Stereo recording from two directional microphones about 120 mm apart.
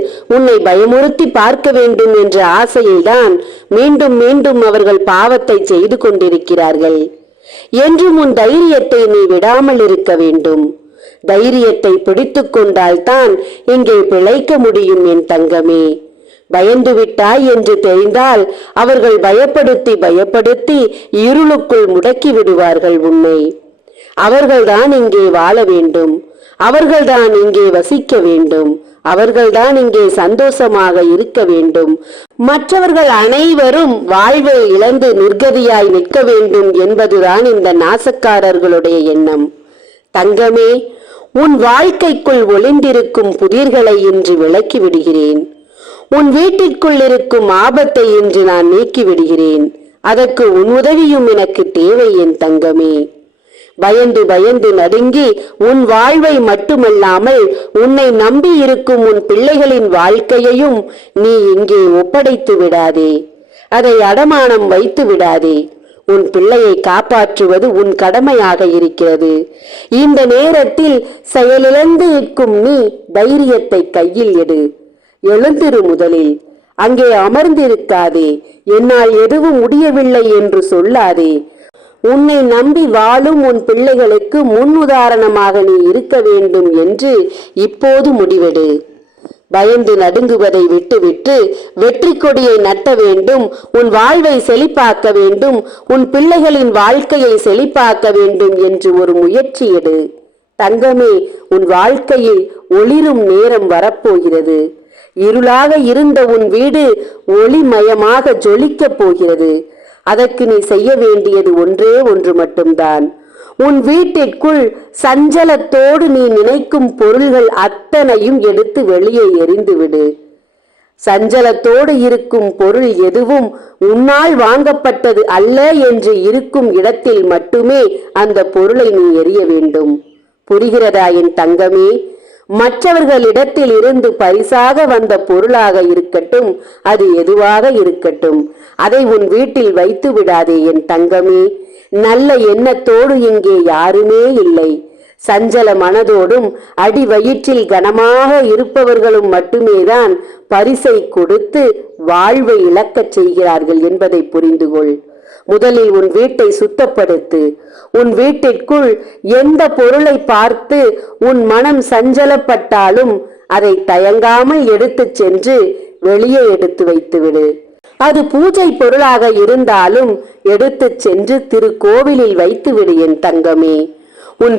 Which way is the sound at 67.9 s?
25° right (ahead or behind).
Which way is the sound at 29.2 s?
20° right (ahead or behind).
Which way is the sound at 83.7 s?
30° right (ahead or behind).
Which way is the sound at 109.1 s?
30° right (ahead or behind).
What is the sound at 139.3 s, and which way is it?
Speech, 30° right (ahead or behind).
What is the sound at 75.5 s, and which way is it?
A man's voice, 20° right (ahead or behind).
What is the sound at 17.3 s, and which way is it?
A man's voice, 25° right (ahead or behind).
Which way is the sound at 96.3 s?
30° right (ahead or behind).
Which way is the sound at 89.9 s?
35° right (ahead or behind).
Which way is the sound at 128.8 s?
25° right (ahead or behind).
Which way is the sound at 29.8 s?
35° right (ahead or behind).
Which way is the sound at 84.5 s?
5° right (ahead or behind).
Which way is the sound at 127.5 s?
30° right (ahead or behind).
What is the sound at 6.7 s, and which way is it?
A man's voice, 50° right (ahead or behind).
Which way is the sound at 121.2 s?
25° right (ahead or behind).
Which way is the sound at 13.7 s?
30° right (ahead or behind).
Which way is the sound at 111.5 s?
15° right (ahead or behind).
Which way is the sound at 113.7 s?
25° right (ahead or behind).